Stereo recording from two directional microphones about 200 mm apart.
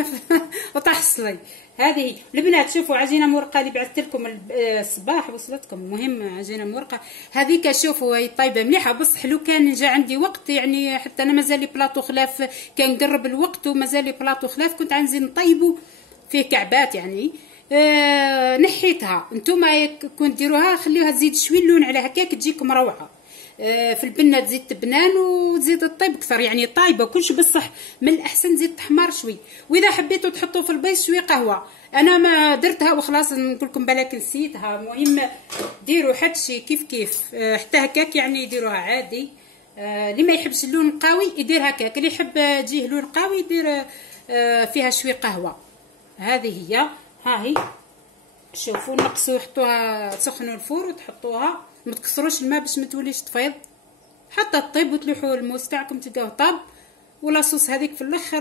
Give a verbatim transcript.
وتحصلي هذه البنات. شوفوا عجينه مرقه اللي بعثت لكم الصباح وصلتكم. المهم عجينه مرقه هذيك شوفوا هي طايبه مليحه بصح لو كان جا عندي وقت يعني حتى انا مازال لي بلاطو خلاف كان قرب الوقت ومازال لي بلاطو خلاف كنت غنزيد نطيبو فيه كعبات يعني آه نحيتها. نتوما كنت ديروها خليوها تزيد شويه اللون على هكاك تجيكم روعه. آه في البنه تزيد تبنان وتزيد الطيب اكثر يعني طايبه كلش بصح من الاحسن تزيد تحمر شوي. واذا حبيتوا تحطوا في البيض شويه قهوه انا ما درتها وخلاص نقول لكم بالك نسيتها. المهم ديروا حتى كيف كيف آه حتى هكاك يعني يديروها عادي. آه اللي ما يحبش اللون القوي يدير هكاك، اللي يحب تجيه لون قوي يدير آه فيها شويه قهوه. هذه هي ها هي شوفوا نقصوا حطوها تسخنوا الفور وتحطوها ما تكسروش الماء باش ما توليش تفيض حتى الطيب وتلوحوا الموس تاعكم تلقاوه طاب. ولا صوص هذيك في الاخر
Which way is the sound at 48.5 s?
35° left (ahead or behind).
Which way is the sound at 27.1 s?
35° left (ahead or behind).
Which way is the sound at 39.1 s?
50° left (ahead or behind).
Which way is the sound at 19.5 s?
55° left (ahead or behind).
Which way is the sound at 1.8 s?
45° left (ahead or behind).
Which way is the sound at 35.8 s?
45° left (ahead or behind).